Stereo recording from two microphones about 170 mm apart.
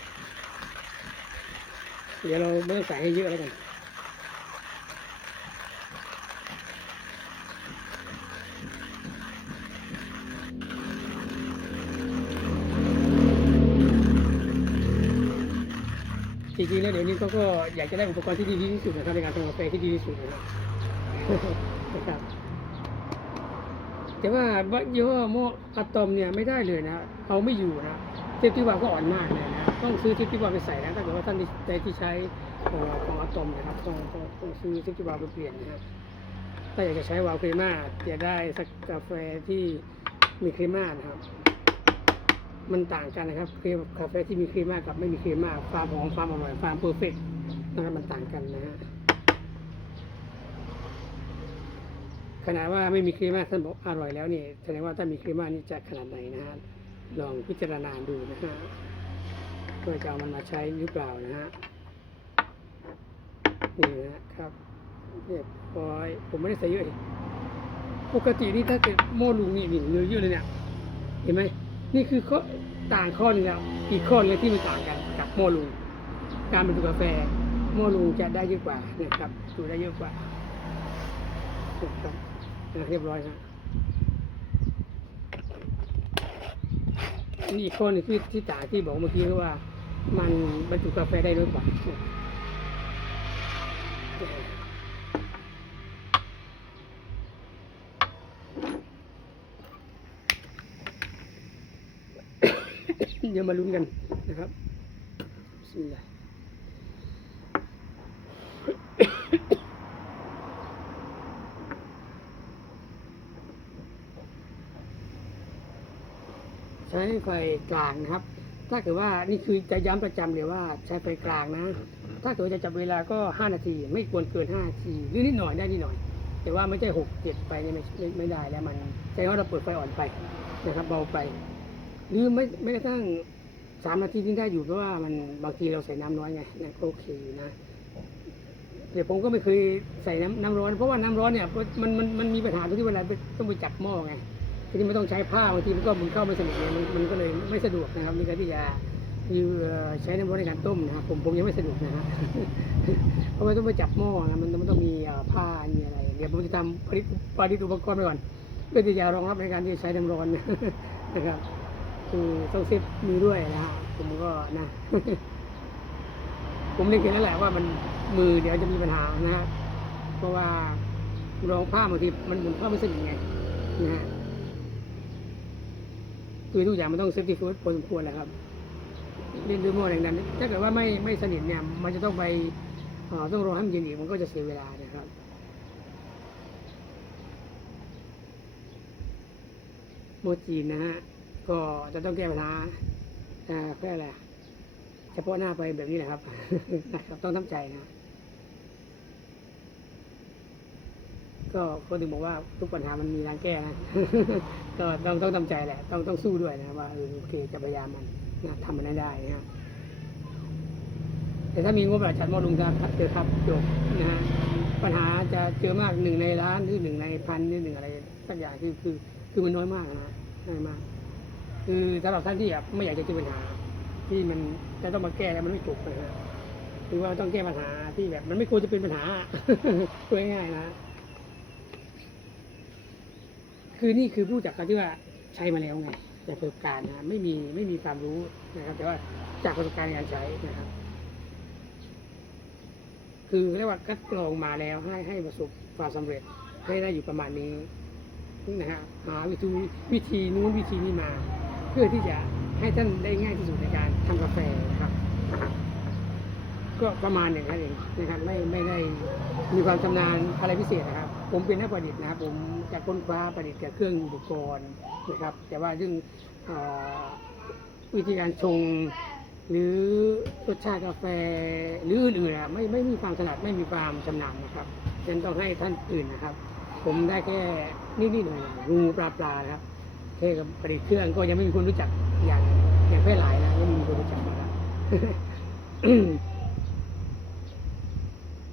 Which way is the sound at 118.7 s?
20° right (ahead or behind).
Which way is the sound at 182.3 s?
20° right (ahead or behind).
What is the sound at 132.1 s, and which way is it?
Speech, 20° right (ahead or behind).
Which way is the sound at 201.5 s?
20° right (ahead or behind).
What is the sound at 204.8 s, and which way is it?
Speech, 20° right (ahead or behind).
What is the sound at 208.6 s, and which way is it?
Speech, 35° left (ahead or behind).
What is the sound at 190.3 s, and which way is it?
Speech, 20° right (ahead or behind).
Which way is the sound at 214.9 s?
20° right (ahead or behind).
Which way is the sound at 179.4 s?
20° right (ahead or behind).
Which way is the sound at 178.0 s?
40° left (ahead or behind).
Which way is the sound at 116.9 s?
15° right (ahead or behind).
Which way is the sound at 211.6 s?
20° right (ahead or behind).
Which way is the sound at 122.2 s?
20° right (ahead or behind).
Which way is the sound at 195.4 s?
20° right (ahead or behind).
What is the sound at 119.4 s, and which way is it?
Speech, 20° left (ahead or behind).